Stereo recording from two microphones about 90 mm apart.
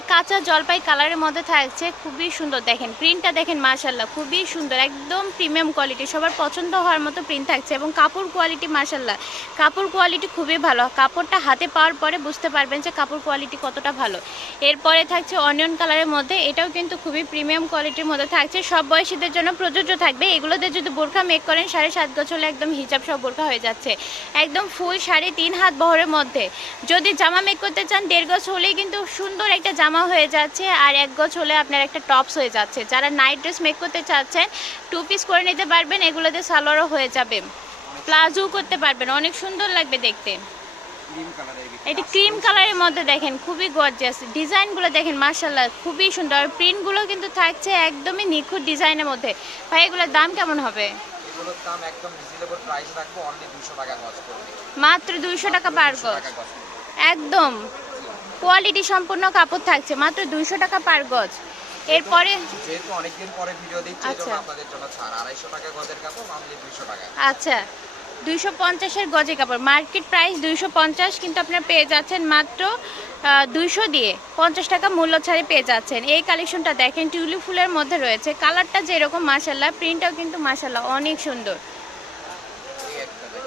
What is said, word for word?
কাঁচা জলপাই কালারের মধ্যে থাকছে, খুবই সুন্দর। দেখেন প্রিন্টটা দেখেন মাশাআল্লাহ খুবই সুন্দর, একদম প্রিমিয়াম কোয়ালিটি, সবার পছন্দ হওয়ার মতো প্রিন্ট থাকছে। এবং কাপড় কোয়ালিটি মাশাআল্লাহ, কাপড় কোয়ালিটি খুবই ভালো। কাপড়টা হাতে পাওয়ার পরে বুঝতে পারবেন যে কাপড় কোয়ালিটি কতটা ভালো। এরপরে থাকছে অনিয়ন কালারের মধ্যে, এটাও কিন্তু খুবই প্রিমিয়াম কোয়ালিটির মধ্যে থাকছে। সব বয়সীদের জন্য প্রযোজ্য থাকবে। এগুলোতে যদি বোরখা মেক করেন সাড়ে সাত গজ হলে একদম হিজাব সব বোরখা হয়ে যাচ্ছে, একদম ফুল সাড়ে তিন হাত বহরের মধ্যে। যদি জামা মেক করতে চান দেড় গজ হলেই কিন্তু সুন্দর একটা জামা হয়ে যাচ্ছে, আর এক গজ হলে আপনার একটা টপস হয়ে যাচ্ছে। যারা নাইট ড্রেস মেক করতে চাচ্ছেন টু পিস করে নিতে পারবেন, এগুলোতে সালোয়ারও হয়ে যাবে, প্লাজো করতে পারবেন, অনেক সুন্দর লাগবে দেখতে। এটা ক্রিম কালারের মধ্যে দেখেন খুবই গর্জিয়াস, ডিজাইনগুলো দেখেন মাশাআল্লাহ খুবই সুন্দর। প্রিন্টগুলো কিন্তু থাকছে একদমই নিখুঁত ডিজাইনের মধ্যে। ভাই এগুলোর দাম কেমন হবে? এগুলোর দাম একদম রিজনেবল প্রাইস রাখবো, অনলি দুইশো টাকা গজ পড়বে, মাত্র দুইশো টাকা পার গজ। একদম কোয়ালিটি সম্পূর্ণ কাপড় থাকছে, মাত্র দুইশো টাকা পার গজ। এরপরে যেহেতু অনেকদিন পরে ভিডিও দিচ্ছি এজন্য আপনাদের জন্য ছাড়, আড়াইশো টাকা গজের কাপড় অনলি দুইশো টাকা। আচ্ছা দুইশো পঞ্চাশের গজে কাপড়, মার্কেট প্রাইস দুইশো পঞ্চাশ, কিন্তু আপনারা পেয়ে যাচ্ছেন মাত্র দুইশো দিয়ে, পঞ্চাশ টাকা মূল্য ছাড়ে পেয়ে যাচ্ছেন। এই কালেকশনটা দেখেন টিউলিপ ফুলের মধ্যে রয়েছে, কালারটা যেরকম মাশাআল্লাহ, প্রিন্টটাও কিন্তু মাশাআল্লাহ অনেক সুন্দর।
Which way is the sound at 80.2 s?
20° right (ahead or behind).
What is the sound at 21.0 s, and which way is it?
Speech, 5° right (ahead or behind).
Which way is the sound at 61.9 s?
Centre (ahead or behind).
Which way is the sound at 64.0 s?
5° right (ahead or behind).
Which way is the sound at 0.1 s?
Centre (ahead or behind).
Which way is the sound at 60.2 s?
20° right (ahead or behind).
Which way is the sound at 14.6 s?
Centre (ahead or behind).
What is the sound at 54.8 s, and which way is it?
Speech, 5° right (ahead or behind).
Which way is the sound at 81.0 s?
10° right (ahead or behind).